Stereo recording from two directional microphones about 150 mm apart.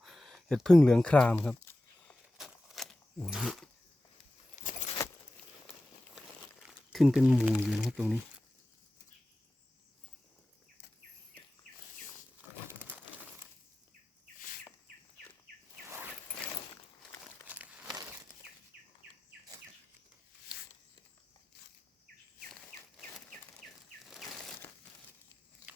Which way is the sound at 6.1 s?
Centre (ahead or behind).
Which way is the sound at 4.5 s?
50° left (ahead or behind).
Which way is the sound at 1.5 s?
5° left (ahead or behind).